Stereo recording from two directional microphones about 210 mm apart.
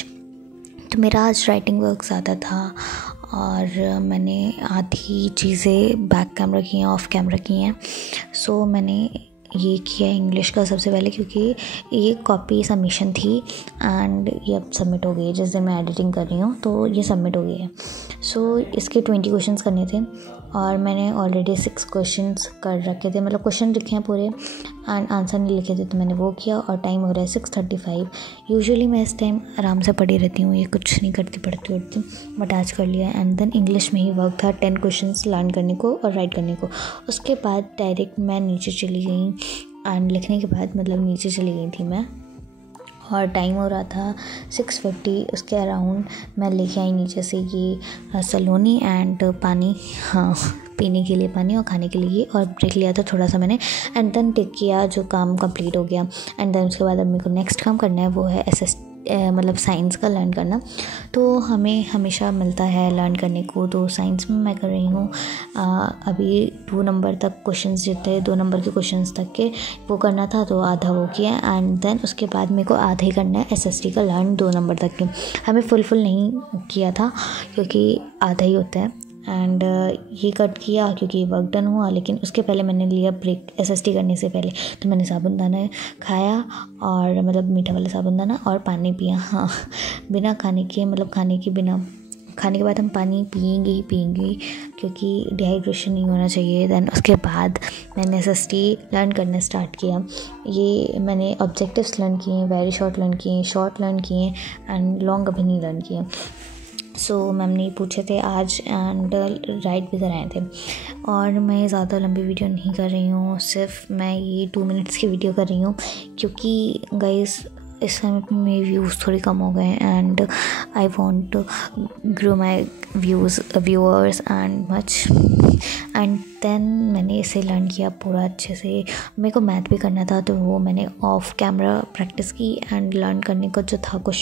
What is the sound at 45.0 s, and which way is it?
Speech, 20° right (ahead or behind).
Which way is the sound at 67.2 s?
30° right (ahead or behind).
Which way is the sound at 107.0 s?
30° right (ahead or behind).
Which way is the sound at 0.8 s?
50° right (ahead or behind).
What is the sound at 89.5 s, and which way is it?
A woman's voice, 30° right (ahead or behind).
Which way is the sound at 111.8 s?
45° right (ahead or behind).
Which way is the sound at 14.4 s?
25° right (ahead or behind).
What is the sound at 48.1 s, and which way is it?
A woman's voice, 35° right (ahead or behind).